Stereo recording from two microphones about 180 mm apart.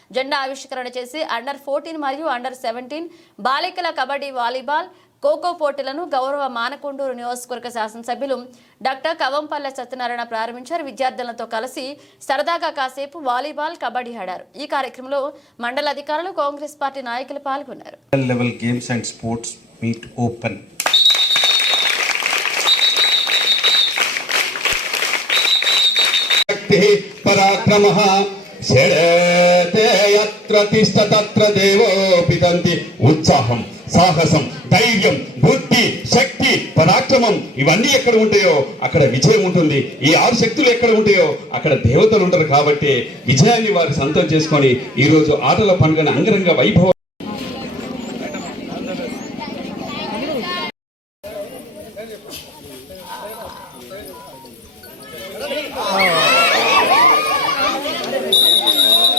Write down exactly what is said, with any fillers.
జెండా ఆవిష్కరణ చేసి అండర్ ఫోర్టీన్ మరియు అండర్ సెవెంటీన్ బాలికల కబడ్డీ, వాలీబాల్, ఖోఖో పోటీలను గౌరవ మానకొండూరు నియోజకవర్గ శాసనసభ్యులు డాక్టర్ కవంపల్లె సత్యనారాయణ ప్రారంభించారు. విద్యార్థులతో కలిసి సరదాగా కాసేపు వాలీబాల్, కబడ్డీ ఆడారు. ఈ కార్యక్రమంలో మండల అధికారులు, కాంగ్రెస్ పార్టీ నాయకులు పాల్గొన్నారు. Level games and sports meet open. పరాక్రమః శరతే యత్ర తిష్ట తత్ర దేవో పితంతి. ఉత్సాహం, సాహసం, ధైర్యం, బుద్ధి, శక్తి, పరాక్రమం ఇవన్నీ ఎక్కడ ఉంటాయో అక్కడ విజయం ఉంటుంది. ఈ ఆరు శక్తులు ఎక్కడ ఉంటాయో అక్కడ దేవతలు ఉంటారు. కాబట్టి విజయాన్ని వారు సొంతం చేసుకొని ఈ రోజు ఆటల పండుగను అంగరంగ వైభవం Oh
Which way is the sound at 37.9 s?
40° left (ahead or behind).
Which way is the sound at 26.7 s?
35° left (ahead or behind).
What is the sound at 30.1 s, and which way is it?
A man's voice, 35° left (ahead or behind).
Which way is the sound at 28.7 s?
40° left (ahead or behind).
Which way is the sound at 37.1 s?
25° left (ahead or behind).